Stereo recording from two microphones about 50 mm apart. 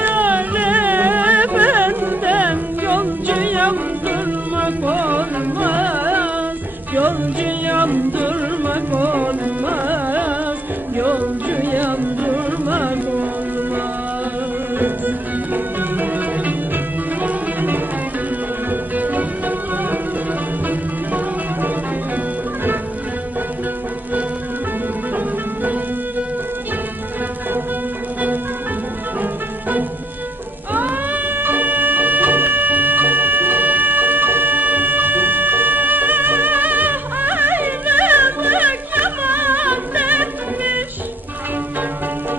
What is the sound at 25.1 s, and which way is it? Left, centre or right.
Music, right.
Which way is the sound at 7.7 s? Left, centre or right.
Right.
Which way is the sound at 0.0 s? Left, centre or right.
Right.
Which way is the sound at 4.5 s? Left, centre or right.
Right.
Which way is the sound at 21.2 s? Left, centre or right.
Right.